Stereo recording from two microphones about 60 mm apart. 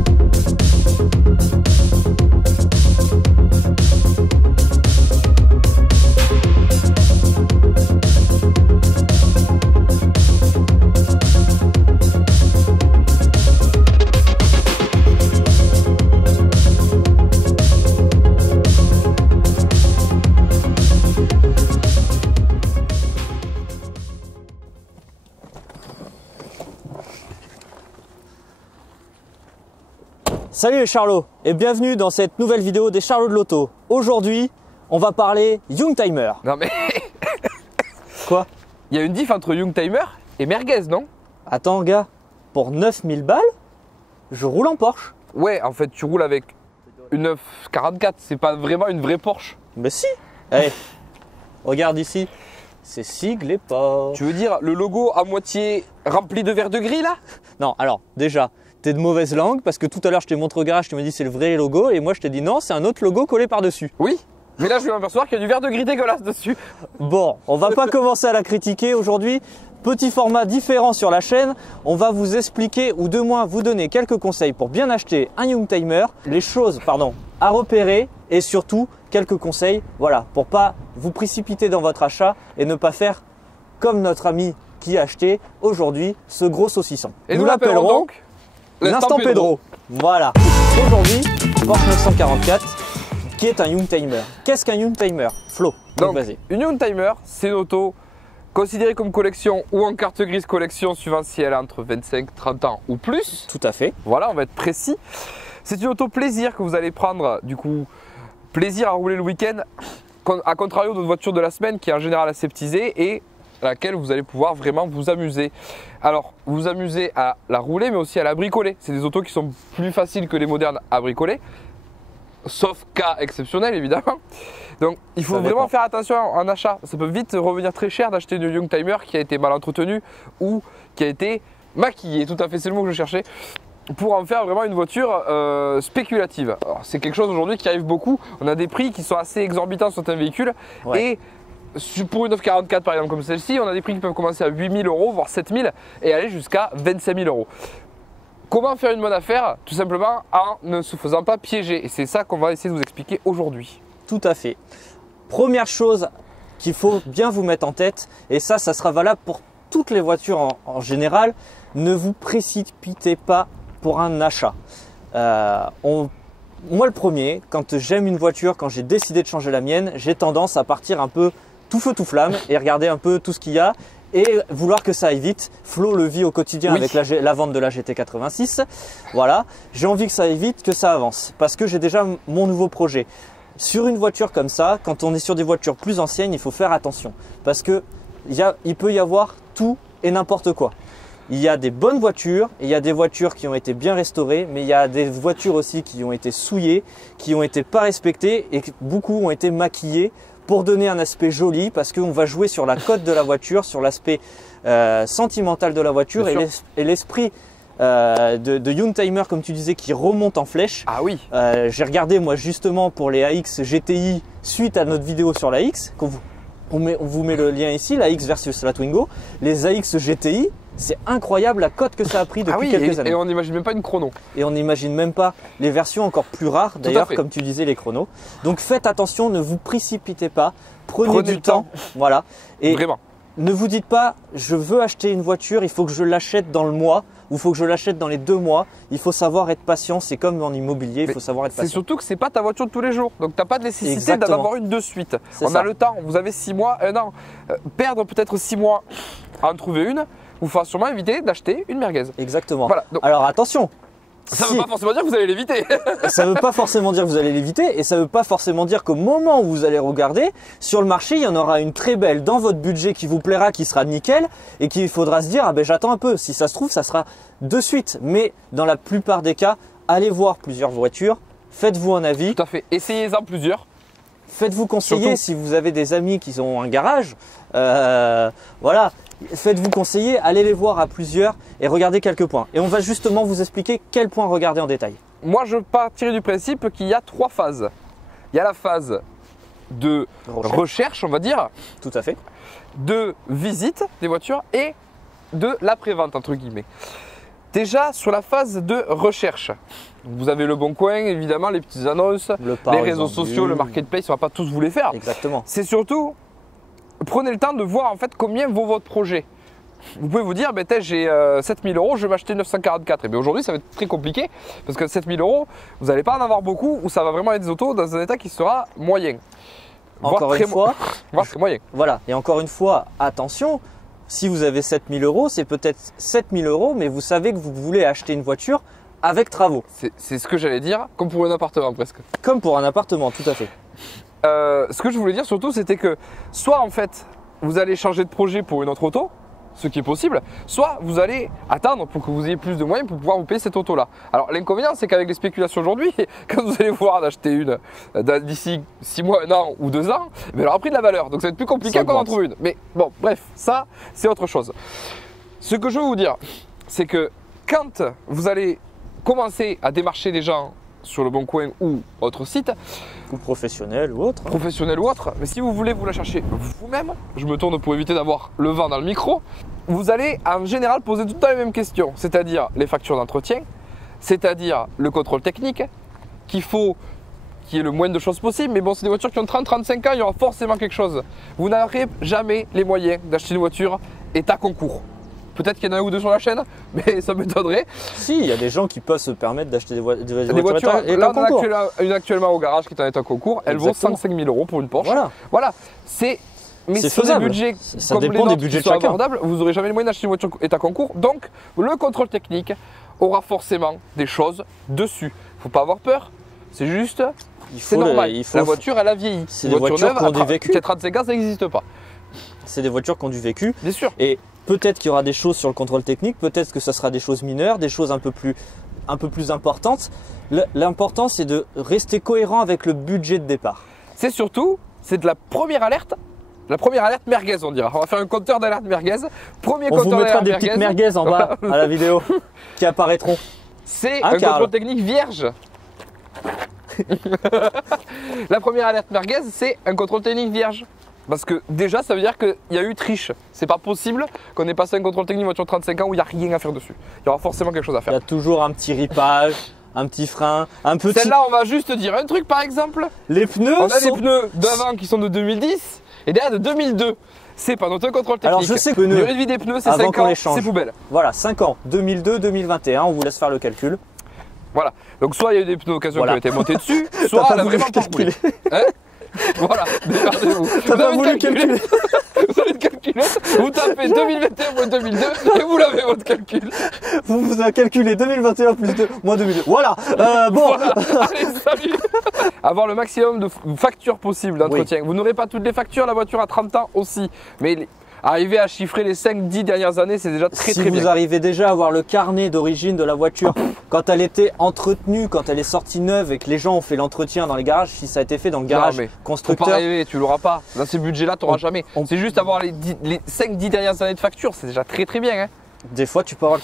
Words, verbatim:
Salut les Charlots et bienvenue dans cette nouvelle vidéo des Charlots de l'auto. Aujourd'hui, on va parler Youngtimer. Non mais... Quoi? Il y a une diff entre Youngtimer et Merguez, non? Attends gars, pour neuf mille balles, je roule en Porsche. Ouais, en fait tu roules avec une neuf quarante-quatre, c'est pas vraiment une vraie Porsche. Mais si. Allez, regarde ici, c'est siglé Porsche. Tu veux dire le logo à moitié rempli de verre de gris là? Non, alors déjà... T'es de mauvaise langue parce que tout à l'heure je t'ai montré au garage, tu m'as dit c'est le vrai logo et moi je t'ai dit non, c'est un autre logo collé par-dessus. Oui, mais là je vais m'apercevoir qu'il y a du verre de gris dégueulasse dessus. Bon, on va pas commencer à la critiquer aujourd'hui. Petit format différent sur la chaîne, on va vous expliquer ou de moins vous donner quelques conseils pour bien acheter un Youngtimer, les choses pardon, à repérer et surtout quelques conseils voilà, pour pas vous précipiter dans votre achat et ne pas faire comme notre ami qui a acheté aujourd'hui ce gros saucisson. Et nous, nous l'appellerons donc l'instant Pedro. Pedro. Voilà. Aujourd'hui, Porsche neuf cent quarante-quatre qui est un Youngtimer. Qu'est-ce qu'un Youngtimer? Flo, donc, vas-y. Une Youngtimer, c'est une auto considérée comme collection ou en carte grise collection suivant si elle a entre vingt-cinq, trente ans ou plus. Tout à fait. Voilà, on va être précis. C'est une auto plaisir que vous allez prendre, du coup, plaisir à rouler le week-end, à contrario d'autres voitures de la semaine qui est en général aseptisée et à laquelle vous allez pouvoir vraiment vous amuser. Alors, vous amuser à la rouler, mais aussi à la bricoler. C'est des autos qui sont plus faciles que les modernes à bricoler, sauf cas exceptionnel évidemment. Donc, il faut vraiment faire attention en achat. Ça peut vite revenir très cher d'acheter une Youngtimer qui a été mal entretenue ou qui a été maquillée. Tout à fait, c'est le mot que je cherchais. Pour en faire vraiment une voiture euh, spéculative. C'est quelque chose aujourd'hui qui arrive beaucoup. On a des prix qui sont assez exorbitants sur certains véhicules. Ouais. Et pour une neuf quarante-quatre par exemple comme celle-ci, on a des prix qui peuvent commencer à huit mille euros, voire sept mille et aller jusqu'à vingt-cinq mille euros. Comment faire une bonne affaire? Tout simplement en ne se faisant pas piéger. Et c'est ça qu'on va essayer de vous expliquer aujourd'hui. Tout à fait. Première chose qu'il faut bien vous mettre en tête, et ça, ça sera valable pour toutes les voitures en, en général, ne vous précipitez pas pour un achat. Euh, on Moi le premier, quand j'aime une voiture, quand j'ai décidé de changer la mienne, j'ai tendance à partir un peu tout feu tout flamme et regarder un peu tout ce qu'il y a et vouloir que ça aille vite. Flo le vit au quotidien oui. avec la, la vente de la G T quatre-vingt-six. Voilà, j'ai envie que ça aille vite, que ça avance parce que j'ai déjà mon nouveau projet. Sur une voiture comme ça, quand on est sur des voitures plus anciennes, il faut faire attention parce que il, y a, il peut y avoir tout et n'importe quoi. Il y a des bonnes voitures, il y a des voitures qui ont été bien restaurées, mais il y a des voitures aussi qui ont été souillées, qui ont été pas respectées et beaucoup ont été maquillées pour donner un aspect joli parce qu'on va jouer sur la cote de la voiture, sur l'aspect euh, sentimental de la voiture et l'esprit euh, de, de Youngtimer comme tu disais qui remonte en flèche. Ah oui. Euh, j'ai regardé moi justement pour les A X G T I suite à notre vidéo sur la X, qu'on vous, on, met, on vous met le lien ici, la X versus la Twingo, les A X G T I. C'est incroyable la cote que ça a pris depuis ah oui, quelques et, années. Et on n'imagine même pas une chrono. Et on n'imagine même pas les versions encore plus rares, d'ailleurs, comme tu disais, les chronos. Donc faites attention, ne vous précipitez pas, prenez, prenez du temps. temps. Voilà. Et vraiment. Ne vous dites pas, je veux acheter une voiture, il faut que je l'achète dans le mois ou il faut que je l'achète dans les deux mois. Il faut savoir être patient, c'est comme en immobilier, il faut savoir être patient. C'est surtout que ce n'est pas ta voiture de tous les jours, donc tu n'as pas de nécessité d'en avoir une de suite. On ça. a le temps, vous avez six mois, un an. Euh, perdre peut-être six mois à en trouver une, vous fera sûrement éviter d'acheter une Merguez. Exactement. Voilà, donc... Alors attention, Ça si... veut pas forcément dire que vous allez l'éviter. Ça veut pas forcément dire que vous allez l'éviter et ça veut pas forcément dire qu'au moment où vous allez regarder, sur le marché, il y en aura une très belle dans votre budget qui vous plaira, qui sera nickel et qu'il faudra se dire, ah ben j'attends un peu. Si ça se trouve, ça sera de suite. Mais dans la plupart des cas, allez voir plusieurs voitures, faites-vous un avis. Tout à fait, essayez-en plusieurs. Faites-vous conseiller. Surtout si vous avez des amis qui ont un garage. Euh, voilà. Faites-vous conseiller, allez les voir à plusieurs et regardez quelques points. Et on va justement vous expliquer quels points regarder en détail. Moi, je partirai du principe qu'il y a trois phases. Il y a la phase de recherche, recherche on va dire. Tout à fait. De visite des voitures et de l'après-vente, entre guillemets. Déjà, sur la phase de recherche, vous avez le Bon Coin, évidemment, les petites annonces, les réseaux sociaux, le marketplace, on ne va pas tous vous les faire. Exactement. C'est surtout... Prenez le temps de voir en fait combien vaut votre projet. Vous pouvez vous dire, ben, j'ai euh, sept mille euros, je vais m'acheter neuf cent quarante-quatre. Et bien aujourd'hui, ça va être très compliqué parce que sept mille euros, vous n'allez pas en avoir beaucoup ou ça va vraiment être des autos dans un état qui sera moyen. Encore une fois, voire très moyen. Voilà. Et encore une fois, attention, si vous avez sept mille euros, c'est peut-être sept mille euros, mais vous savez que vous voulez acheter une voiture avec travaux. C'est ce que j'allais dire, comme pour un appartement presque. Comme pour un appartement, tout à fait. Euh, ce que je voulais dire surtout, c'était que soit en fait vous allez changer de projet pour une autre auto, ce qui est possible, soit vous allez attendre pour que vous ayez plus de moyens pour pouvoir vous payer cette auto là. Alors l'inconvénient, c'est qu'avec les spéculations aujourd'hui, quand vous allez vouloir en acheter une d'ici six mois, un an ou deux ans, mais elle aura pris de la valeur, donc ça va être plus compliqué qu'on en trouve une. Mais bon, bref, ça c'est autre chose. Ce que je veux vous dire, c'est que quand vous allez commencer à démarcher des gens sur le Bon Coin ou autre site, ou professionnel ou autre, professionnel ou autre, mais si vous voulez vous la chercher vous-même, je me tourne pour éviter d'avoir le vent dans le micro, vous allez en général poser tout le temps les mêmes questions, c'est-à-dire les factures d'entretien, c'est-à-dire le contrôle technique, qu'il faut qu'il y ait le moins de choses possible, mais bon, c'est des voitures qui ont trente à trente-cinq ans, il y aura forcément quelque chose. Vous n'aurez jamais les moyens d'acheter une voiture état concours. Peut-être qu'il y en a un ou deux sur la chaîne, mais ça m'étonnerait. Si, il y a des gens qui peuvent se permettre d'acheter des, vo des, des, des voitures. État, là, on en a actuellement, une actuellement au garage qui est en état concours. Elle Exactement. vaut cent cinq mille euros pour une Porsche. Voilà. voilà. C'est. Mais sur des budgets ça comme dépend les des budgets qui sont de abordables, vous n'aurez jamais les moyens d'acheter une voiture état concours. Donc, le contrôle technique aura forcément des choses dessus. Il ne faut pas avoir peur. C'est juste. C'est normal. Les, la voiture, elle a vieilli. C'est des voitures neuve, qui ont du vécu. trente-cinq ans, ça n'existe pas. C'est des voitures qui ont du vécu. Bien sûr. Et peut-être qu'il y aura des choses sur le contrôle technique, peut-être que ce sera des choses mineures, des choses un peu plus, un peu plus importantes. L'important, c'est de rester cohérent avec le budget de départ. C'est surtout, c'est de la première alerte, la première alerte merguez, on dira. On va faire un compteur d'alerte merguez. Premier on compteur vous mettra des merguez. petites merguez en bas à la vidéo qui apparaîtront. C'est un Carl. contrôle technique vierge. La première alerte merguez, c'est un contrôle technique vierge. Parce que déjà, ça veut dire qu'il y a eu triche. C'est pas possible qu'on ait passé un contrôle technique voiture de trente-cinq ans où il n'y a rien à faire dessus. Il y aura forcément quelque chose à faire. Il y a toujours un petit ripage, un petit frein, un petit… Celle-là, on va juste dire un truc par exemple. Les pneus On a sont... des pneus d'avant qui sont de deux mille dix et derrière de deux mille deux. C'est pas notre contrôle technique. Alors je sais que la durée de vie des pneus, c'est cinq ans, c'est poubelle. Voilà, cinq ans, deux mille deux, deux mille vingt et un, on vous laisse faire le calcul. Voilà, donc soit il y a eu des pneus d'occasion voilà. qui ont été montés dessus, soit elle a vraiment pas roulé. Hein Voilà, démerdez-vous. T'as pas voulu calculer. Vous avez une calculette, vous tapez deux mille vingt et un moins deux mille deux et vous l'avez votre calcul. Vous vous avez calculé deux mille vingt et un plus deux moins deux mille deux. Voilà, euh, bon. Voilà. Allez, salut. Avoir le maximum de factures possibles d'entretien. Oui. Vous n'aurez pas toutes les factures, la voiture a trente ans aussi. Mais arriver à chiffrer les cinq dix dernières années, c'est déjà très si très bien. Si vous arrivez déjà à avoir le carnet d'origine de la voiture, oh. quand elle était entretenue, quand elle est sortie neuve et que les gens ont fait l'entretien dans les garages, si ça a été fait dans le garage non, constructeur. Faut pas rêver, tu l'auras pas. Dans ces budgets-là, tu n'auras jamais. C'est juste avoir les, les cinq dix dernières années de facture, c'est déjà très très bien. Hein. Des fois, tu peux avoir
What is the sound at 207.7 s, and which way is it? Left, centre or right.
Speech, left.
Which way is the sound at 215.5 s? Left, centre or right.
Centre.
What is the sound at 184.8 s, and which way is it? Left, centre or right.
Speech, centre.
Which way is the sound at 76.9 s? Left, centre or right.
Left.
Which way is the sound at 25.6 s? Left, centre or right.
Left.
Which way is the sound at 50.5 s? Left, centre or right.
Centre.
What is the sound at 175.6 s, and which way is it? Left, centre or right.
Speech, left.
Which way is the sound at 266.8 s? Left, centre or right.
Left.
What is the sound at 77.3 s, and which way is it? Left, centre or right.
Speech, left.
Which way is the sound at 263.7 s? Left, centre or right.
Left.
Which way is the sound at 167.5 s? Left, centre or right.
Centre.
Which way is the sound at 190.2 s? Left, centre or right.
Left.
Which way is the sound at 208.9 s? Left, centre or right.
Centre.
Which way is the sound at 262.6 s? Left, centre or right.
Left.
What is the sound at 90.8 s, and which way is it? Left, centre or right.
Speech, centre.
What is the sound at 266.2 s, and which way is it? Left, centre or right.
Speech, left.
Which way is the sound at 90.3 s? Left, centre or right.
Centre.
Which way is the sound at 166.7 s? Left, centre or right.
Left.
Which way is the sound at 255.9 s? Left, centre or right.
Centre.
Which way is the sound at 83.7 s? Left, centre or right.
Left.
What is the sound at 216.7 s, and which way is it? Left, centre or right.
Speech, left.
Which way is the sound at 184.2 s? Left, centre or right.
Left.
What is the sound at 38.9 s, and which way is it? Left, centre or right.
Speech, centre.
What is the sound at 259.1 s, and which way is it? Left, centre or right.
Speech, left.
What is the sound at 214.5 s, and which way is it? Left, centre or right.
Speech, left.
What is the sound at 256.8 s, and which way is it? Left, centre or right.
Speech, left.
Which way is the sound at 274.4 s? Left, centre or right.
Left.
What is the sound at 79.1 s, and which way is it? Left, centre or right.
Speech, left.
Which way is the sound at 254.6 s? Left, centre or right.
Centre.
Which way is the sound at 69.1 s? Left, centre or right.
Left.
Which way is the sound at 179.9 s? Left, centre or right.
Left.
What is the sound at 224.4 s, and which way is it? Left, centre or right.
Speech, left.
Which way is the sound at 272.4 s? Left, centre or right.
Centre.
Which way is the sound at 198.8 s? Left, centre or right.
Left.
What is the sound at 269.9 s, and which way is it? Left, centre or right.
Speech, left.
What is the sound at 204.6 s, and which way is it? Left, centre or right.
Speech, centre.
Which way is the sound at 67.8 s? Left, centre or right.
Left.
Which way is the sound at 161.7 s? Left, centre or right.
Left.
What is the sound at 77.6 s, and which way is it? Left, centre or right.
Speech, left.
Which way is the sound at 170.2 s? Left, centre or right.
Left.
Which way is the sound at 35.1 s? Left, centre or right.
Left.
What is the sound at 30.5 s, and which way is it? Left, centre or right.
Speech, left.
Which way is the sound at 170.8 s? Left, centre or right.
Left.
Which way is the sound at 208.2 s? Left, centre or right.
Left.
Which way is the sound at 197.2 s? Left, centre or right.
Centre.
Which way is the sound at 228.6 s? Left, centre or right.
Left.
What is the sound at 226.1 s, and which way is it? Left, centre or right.
Speech, centre.